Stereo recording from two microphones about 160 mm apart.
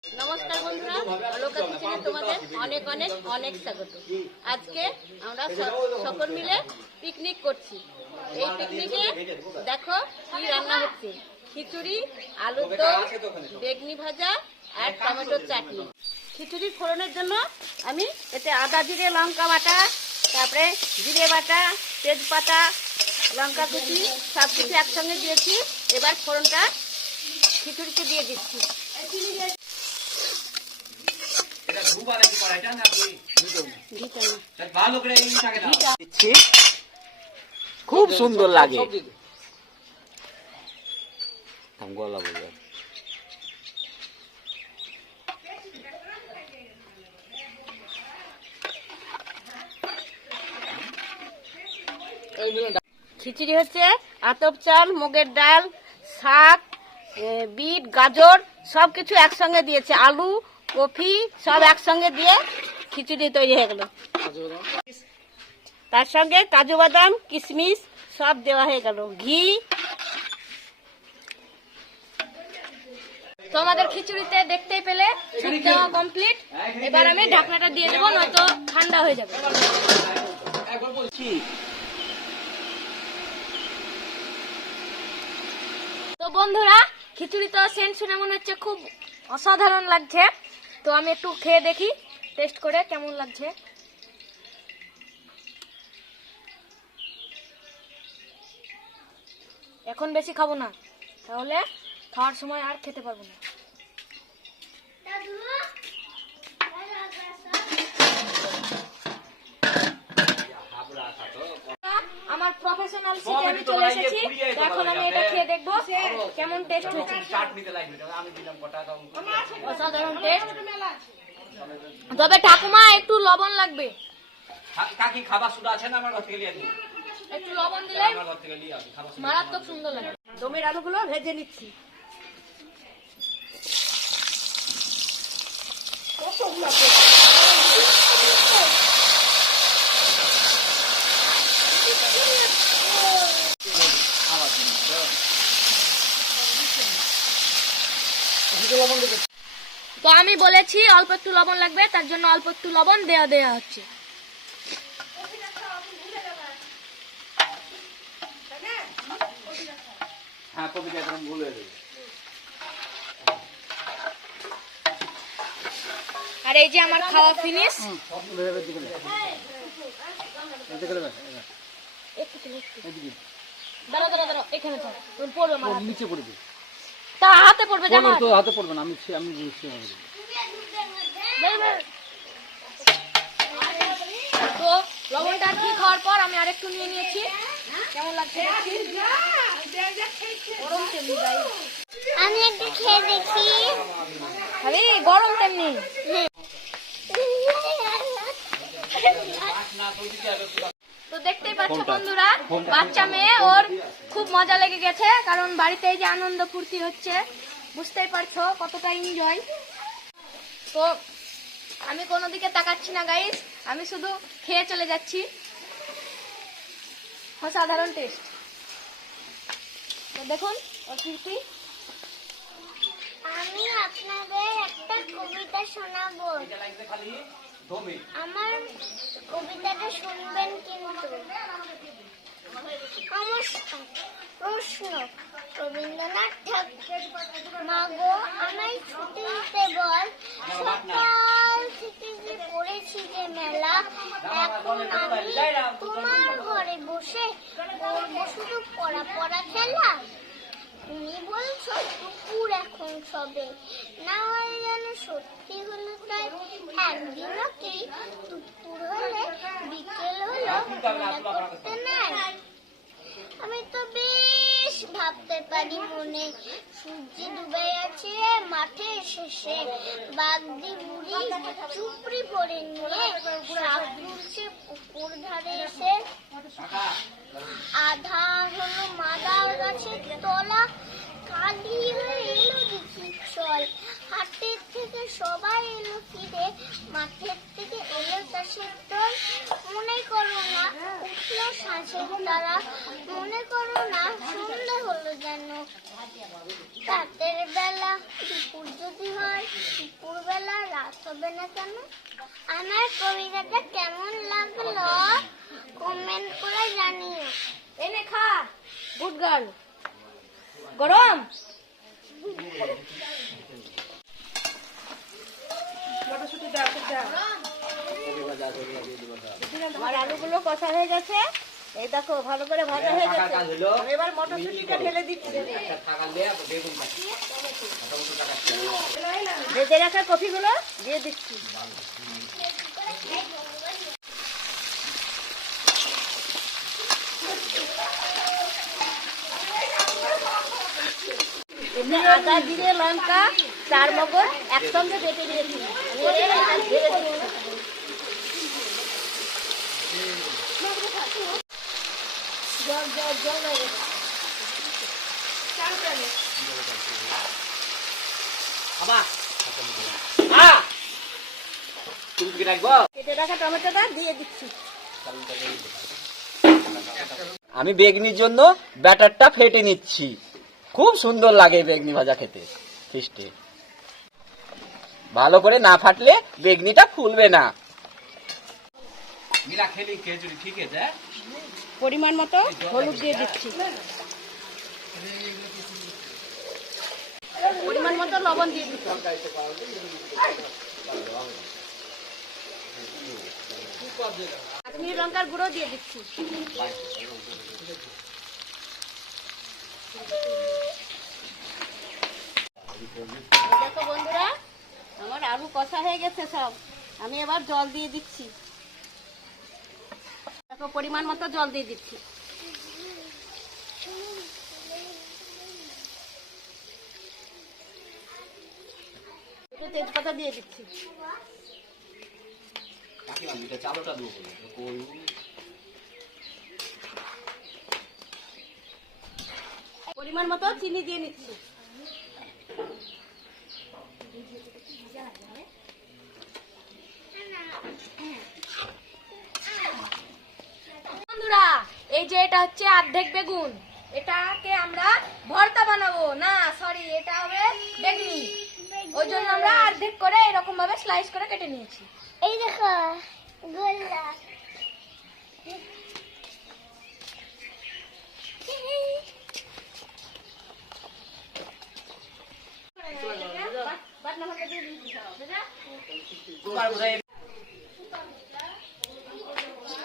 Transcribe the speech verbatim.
নমস্কার বন্ধুরা, অলকা কিচেনে তোমাদের অনেক অনেক অনেক স্বাগত। আজকে আমরা সকল মিলে পিকনিক করছি। এই পিকনিকে দেখো কি রান্না হচ্ছে, খিচুড়ি, আলুর দম, বেগনি ভাজা আর টমেটোর চাটনি। খিচুড়ি ফোড়নের জন্য আমি এতে আদা জিরে লঙ্কা বাটা, তারপরে জিরে বাটা, তেজপাতা, লঙ্কা কুচি সব কিছু একসঙ্গে দিয়েছি। এবার ফোড়নটা খিচুড়িতে দিয়ে দিচ্ছি। খুব সুন্দর লাগে। খিচুড়ি হচ্ছে আতপ চাল, মুগের ডাল, শাক, বিট, গাজর সবকিছু একসঙ্গে দিয়েছে, আলু, কফি সব একসঙ্গে দিয়ে খিচুড়ি তৈরি হয়ে গেল। তার সঙ্গে কাজু বাদাম, কিশমিশ সব দেওয়া হয়ে গেল, ঘি। তোমাদের খিচুড়িতে দেখতেই পেলে সব দেওয়া কমপ্লিট। এবার আমি ঢাকনাটা দিয়ে দেবো, নয়তো ঠান্ডা হয়ে যাবে। তো বন্ধুরা, খিচুড়ি তো সেন্ট শুনে মনে হচ্ছে খুব অসাধারণ লাগছে। তো আমি একটু খেয়ে দেখি, টেস্ট করে কেমন লাগছে। এখন বেশি খাবো না, তাহলে খাওয়ার সময় আর খেতে পারবো না। আমার প্রফেশনাল সিটে আমি চলে এসেছি। এখন আমি এটা খেয়ে দেখবো কেমন টেস্ট হয়েছে। অসাধারণ টেস্ট, তবে ঠাকুমা একটু লবণ লাগবে। কাকি খাবার সুদা আছে না? আমার ঘর থেকে নিয়ে আসি, একটু লবণ দিলে আমার ঘর থেকে নিয়ে আসি। মারাত্মক সুন্দর লাগে। দমের আলুগুলো ভেজে নিচ্ছি। তো আমি বলেছি অল্প একটু লবণ লাগবে, তার জন্য অল্প একটু লবণ দেওয়া দেওয়া হচ্ছে। আর এই যে আমার খাওয়া ফিনিশ। দাঁড়া দাঁড়া দাঁড়া, এখানে নিচে পড়বে, তা হাতে পড়বে, জামা তো হাতে পড়বে না। আমি আমি বুঝছি। তো লবণটা ঠিক খাওয়ার পর আমি আরেকটু নিয়ে নিয়েছি। কেমন লাগছে? আমি একটু খেয়ে দেখি। আরে গরম তেমনি। তো দেখতেই পাচ্ছ বন্ধুরা, বাচ্চা মেয়ে ওর খুব মজা লেগে গেছে, কারণ বাড়িতে এই যে আনন্দ ফুর্তি হচ্ছে, বুঝতেই পারছো কতটা এনজয়। তো আমি কোনো দিকে তাকাচ্ছি না গাইস, আমি শুধু খেয়ে চলে যাচ্ছি। অসাধারণ টেস্ট। তো দেখুন ওর কীর্তি। আমি আপনাদের একটা কবিতা শোনাবো, আমার কবিতাটা শুনবেন কিন্তু। নমস্কার। প্রশ্ন, রবীন্দ্রনাথ ঠাকুর। মাগো আমায় ছুটি দিতে বল, সকাল থেকে যে পড়েছি যে মেলা, এখন আমি তোমার ঘরে বসে করবো শুধু পড়া পড়া খেলা। তুমি বলছো দুপুর এখন সবে, না হয় যেন সত্যি হলো তাই। একদিন কি দুপুর হলে বিকেল হলো মনে করতে নাই। আমি তো বেশ ভাবতে পারি মনে, সূর্য ডুবে আছে মাঠে শেষে, বাগদি বুড়ি চুপড়ি পরে নিয়ে শাক তুলছে পুকুর ধারে এসে। আধা হলো মাদার গাছের তলা, কালি হয়ে এলো দেখি চল। হাটের থেকে সবাই এলো ফিরে, মাঠের থেকে এলো চাষের দল। মনে করো না উঠলো সাঁঝের তারা, মনে করো না সন্ধ্যে হলো যেন। রাতের বেলা দুপুর যদি হয়, দুপুর বেলা রাত হবে না কেন? আমার কবিতাটা কেমন লাগলো কমেন্ট করে জানিও। এনে খা, গুড গার্ল। গরম আমার আলুগুলো কষা হয়ে গেছে, এই দেখো ভালো করে ভাজা হয়ে গেছে। এবার মটরশুঁটিটা ঢেলে দিচ্ছি। ভেজে রাখা কফিগুলো দিয়ে দিচ্ছি। আদা জিরে লঙ্কা চার মগজ একসঙ্গে বেটে দিয়েছি। জল জল জল কেটে রাখা টমেটোটা দিয়ে দিচ্ছি। আমি বেগনির জন্য ব্যাটারটা ফেটে নিচ্ছি। খুব সুন্দর লাগে বেগনি ভাজা খেতে ফিস্টে। ভালো করে না ফাটলে বেগনিটা ফুলবে না। পরিমাণ মতো হলুদ দিয়ে দিচ্ছি, পরিমাণ মতো লবণ দিয়ে দিচ্ছি। কাশ্মীরি লঙ্কার গুঁড়ো দিয়ে দিচ্ছি। দেখো বন্ধুরা, আমার আলু কষা হয়ে গেছে সব। আমি এবার জল দিয়ে দিচ্ছি। দেখো পরিমাণ মতো জল দিয়ে দিচ্ছি। একটু তেজপাতা দিয়ে দিচ্ছি। পরিমাণ মতো চিনি দিয়ে নিচ্ছি। বন্ধুরা, এই যে এটা হচ্ছে অর্ধেক বেগুন, এটাকে আমরা ভর্তা বানাবো না, সরি এটা হবে বেগুনি। ওই জন্য আমরা অর্ধেক করে এরকম ভাবে স্লাইস করে কেটে নিয়েছি। এই দেখো গোল্লা,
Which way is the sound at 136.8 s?
30° right (ahead or behind).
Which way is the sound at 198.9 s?
50° left (ahead or behind).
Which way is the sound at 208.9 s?
45° left (ahead or behind).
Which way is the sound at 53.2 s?
30° right (ahead or behind).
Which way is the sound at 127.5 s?
35° right (ahead or behind).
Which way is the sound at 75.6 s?
30° right (ahead or behind).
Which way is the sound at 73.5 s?
Centre (ahead or behind).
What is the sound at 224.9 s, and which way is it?
Speech, 35° right (ahead or behind).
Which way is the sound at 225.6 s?
10° right (ahead or behind).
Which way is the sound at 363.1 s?
15° left (ahead or behind).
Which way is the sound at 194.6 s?
30° right (ahead or behind).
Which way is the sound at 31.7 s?
70° right (ahead or behind).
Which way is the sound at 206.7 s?
5° left (ahead or behind).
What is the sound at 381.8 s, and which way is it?
Speech, 40° left (ahead or behind).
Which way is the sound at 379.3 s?
65° right (ahead or behind).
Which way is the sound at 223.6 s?
35° right (ahead or behind).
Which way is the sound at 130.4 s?
35° right (ahead or behind).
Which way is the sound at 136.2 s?
45° right (ahead or behind).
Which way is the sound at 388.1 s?
5° right (ahead or behind).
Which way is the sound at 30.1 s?
25° right (ahead or behind).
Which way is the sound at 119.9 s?
10° right (ahead or behind).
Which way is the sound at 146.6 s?
5° right (ahead or behind).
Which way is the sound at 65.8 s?
35° right (ahead or behind).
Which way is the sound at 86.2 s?
40° right (ahead or behind).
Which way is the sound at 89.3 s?
20° right (ahead or behind).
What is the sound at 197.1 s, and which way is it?
Sizzle, centre (ahead or behind).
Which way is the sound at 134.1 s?
40° right (ahead or behind).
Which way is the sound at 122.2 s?
40° right (ahead or behind).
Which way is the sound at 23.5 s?
5° right (ahead or behind).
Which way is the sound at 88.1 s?
35° right (ahead or behind).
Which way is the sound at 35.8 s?
25° right (ahead or behind).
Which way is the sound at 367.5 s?
35° right (ahead or behind).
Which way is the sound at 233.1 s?
15° right (ahead or behind).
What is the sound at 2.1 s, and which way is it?
A woman's voice, 5° right (ahead or behind).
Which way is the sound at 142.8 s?
35° right (ahead or behind).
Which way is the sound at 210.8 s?
Centre (ahead or behind).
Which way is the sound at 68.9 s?
20° right (ahead or behind).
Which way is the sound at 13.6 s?
5° right (ahead or behind).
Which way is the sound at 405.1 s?
5° right (ahead or behind).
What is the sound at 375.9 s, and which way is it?
Speech, 30° right (ahead or behind).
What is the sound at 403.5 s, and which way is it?
Music, 45° left (ahead or behind).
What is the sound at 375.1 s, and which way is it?
A man's voice, 25° right (ahead or behind).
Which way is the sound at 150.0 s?
70° right (ahead or behind).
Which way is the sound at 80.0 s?
25° right (ahead or behind).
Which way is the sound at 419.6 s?
40° right (ahead or behind).